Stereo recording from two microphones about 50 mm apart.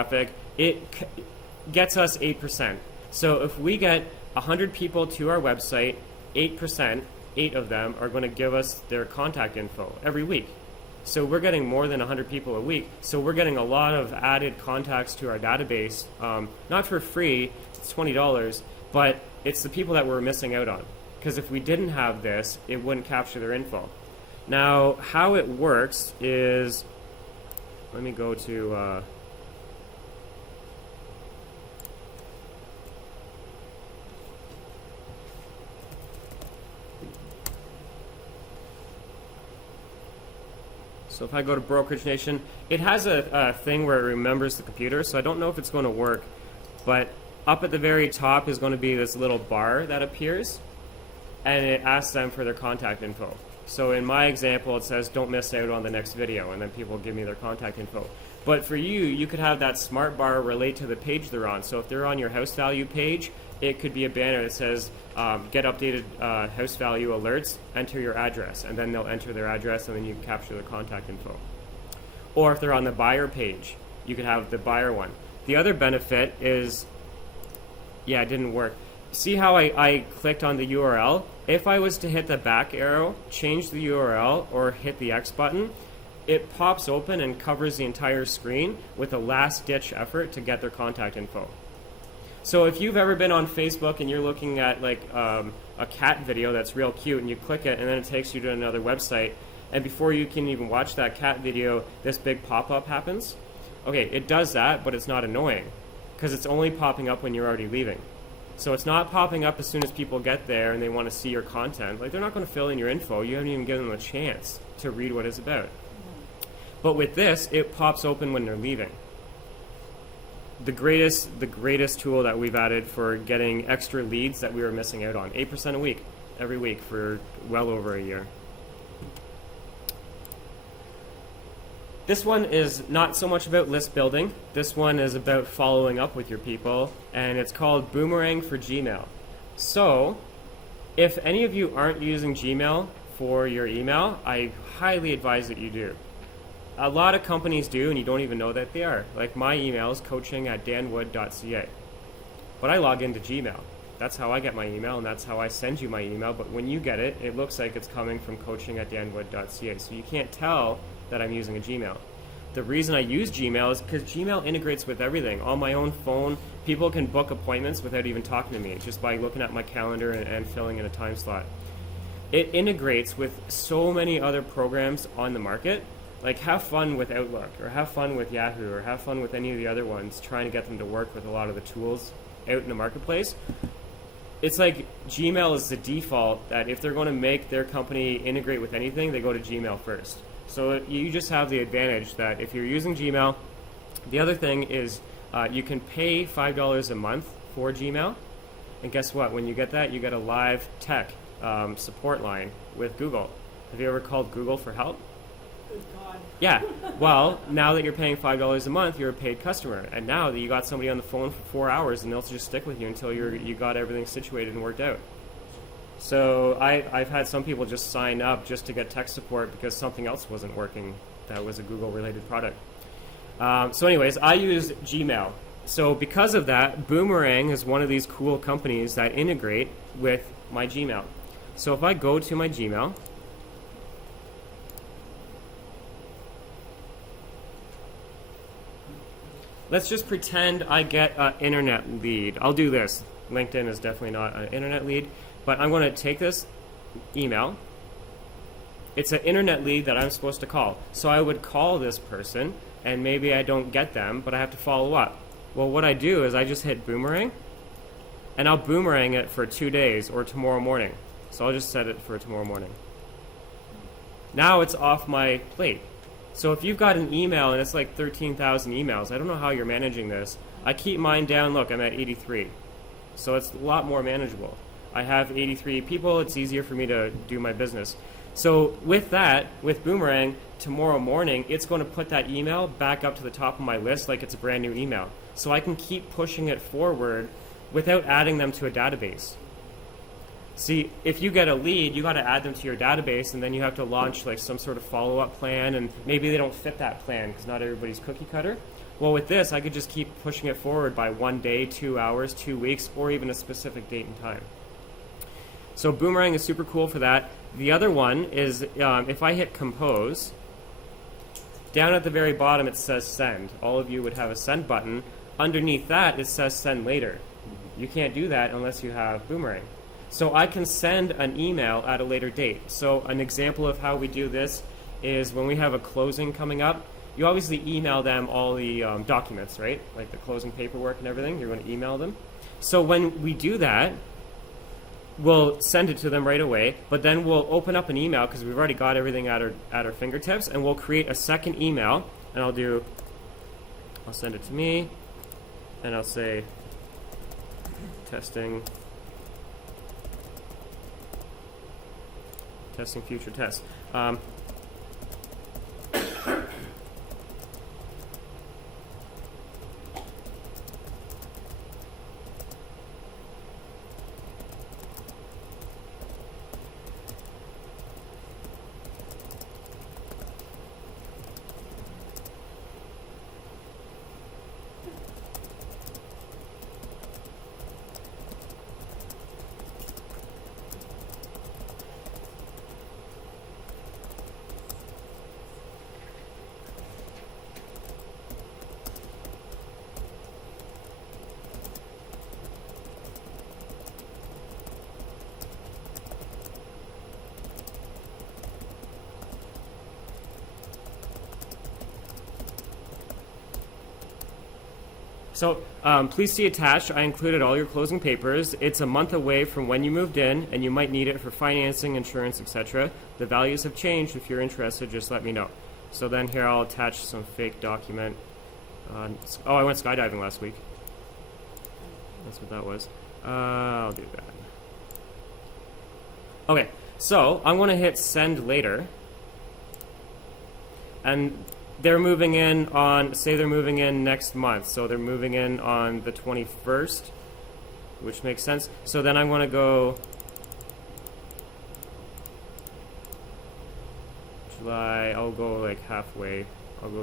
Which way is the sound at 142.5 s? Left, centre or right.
Left.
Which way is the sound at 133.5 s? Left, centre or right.
Left.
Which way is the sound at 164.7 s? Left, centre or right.
Left.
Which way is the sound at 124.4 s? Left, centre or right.
Left.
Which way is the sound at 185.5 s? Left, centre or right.
Left.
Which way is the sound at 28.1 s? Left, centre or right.
Left.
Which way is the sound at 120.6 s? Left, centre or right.
Left.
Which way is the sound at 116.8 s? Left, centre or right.
Left.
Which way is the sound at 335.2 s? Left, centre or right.
Left.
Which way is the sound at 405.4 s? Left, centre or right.
Left.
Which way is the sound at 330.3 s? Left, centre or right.
Left.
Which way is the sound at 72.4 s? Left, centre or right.
Left.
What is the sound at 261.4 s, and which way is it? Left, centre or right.
Speech, left.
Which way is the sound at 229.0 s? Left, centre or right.
Left.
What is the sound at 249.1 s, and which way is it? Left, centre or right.
Speech, left.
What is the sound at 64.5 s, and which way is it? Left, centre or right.
Speech, left.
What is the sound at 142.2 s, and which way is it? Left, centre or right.
Speech, left.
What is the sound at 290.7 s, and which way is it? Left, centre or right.
Speech, left.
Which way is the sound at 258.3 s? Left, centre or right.
Left.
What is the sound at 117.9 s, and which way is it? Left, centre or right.
Speech, left.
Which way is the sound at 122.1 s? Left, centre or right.
Left.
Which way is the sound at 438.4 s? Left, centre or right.
Left.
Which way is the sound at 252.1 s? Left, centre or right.
Left.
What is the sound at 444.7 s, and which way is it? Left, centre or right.
Speech, left.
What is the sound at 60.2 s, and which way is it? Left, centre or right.
Speech, left.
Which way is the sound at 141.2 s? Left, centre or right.
Left.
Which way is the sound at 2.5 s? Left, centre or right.
Left.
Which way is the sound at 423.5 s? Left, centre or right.
Left.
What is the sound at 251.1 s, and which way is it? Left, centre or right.
Speech, left.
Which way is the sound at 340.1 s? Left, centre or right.
Left.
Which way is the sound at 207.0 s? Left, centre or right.
Left.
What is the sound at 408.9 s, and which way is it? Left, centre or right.
Speech, left.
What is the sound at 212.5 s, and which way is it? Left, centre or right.
Speech, left.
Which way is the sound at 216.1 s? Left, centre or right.
Left.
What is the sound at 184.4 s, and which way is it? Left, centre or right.
Speech, left.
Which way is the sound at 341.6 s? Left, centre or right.
Left.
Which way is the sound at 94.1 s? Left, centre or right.
Left.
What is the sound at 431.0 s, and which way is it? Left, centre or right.
A man's voice, left.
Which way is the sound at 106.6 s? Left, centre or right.
Left.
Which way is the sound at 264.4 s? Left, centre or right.
Left.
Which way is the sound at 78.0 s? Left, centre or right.
Left.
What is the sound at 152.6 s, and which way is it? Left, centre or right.
Speech, left.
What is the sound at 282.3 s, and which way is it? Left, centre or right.
Speech, left.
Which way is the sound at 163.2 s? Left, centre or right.
Left.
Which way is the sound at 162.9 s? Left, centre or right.
Left.